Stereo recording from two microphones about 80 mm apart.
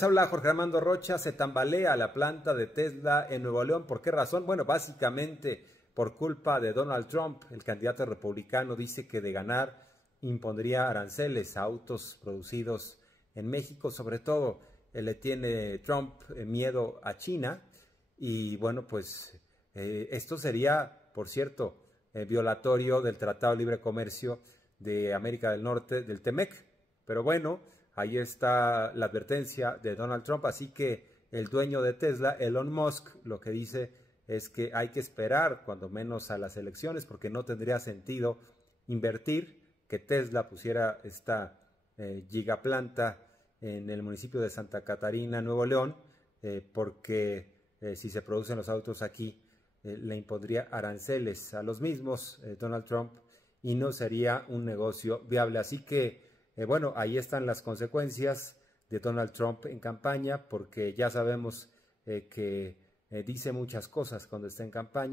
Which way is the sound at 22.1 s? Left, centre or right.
Left.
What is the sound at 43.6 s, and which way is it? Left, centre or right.
Speech, left.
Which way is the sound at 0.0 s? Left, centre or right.
Left.